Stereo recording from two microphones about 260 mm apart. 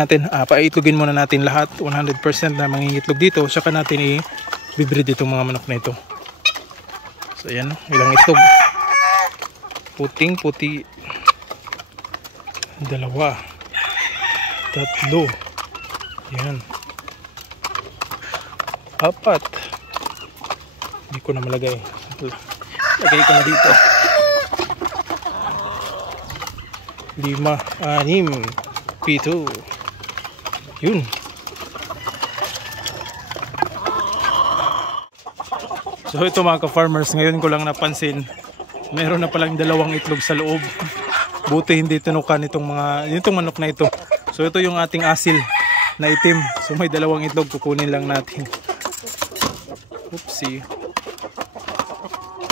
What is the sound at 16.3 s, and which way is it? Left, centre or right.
Speech, left.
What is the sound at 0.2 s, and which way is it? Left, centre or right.
A man's voice, left.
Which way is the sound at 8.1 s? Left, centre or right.
Left.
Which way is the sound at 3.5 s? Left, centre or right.
Left.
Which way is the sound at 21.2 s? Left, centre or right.
Left.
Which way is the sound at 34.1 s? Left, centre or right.
Left.